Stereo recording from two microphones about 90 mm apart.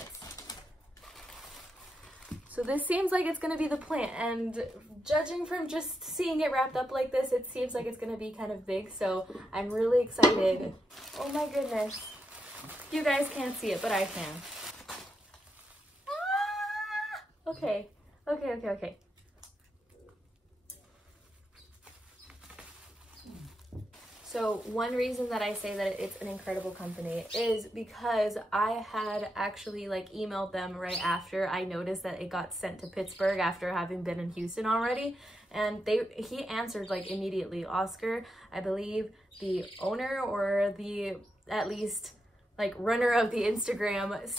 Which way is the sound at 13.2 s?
10° right (ahead or behind).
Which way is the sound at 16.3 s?
Centre (ahead or behind).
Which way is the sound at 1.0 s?
Centre (ahead or behind).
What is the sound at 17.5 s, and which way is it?
A woman's voice, 5° left (ahead or behind).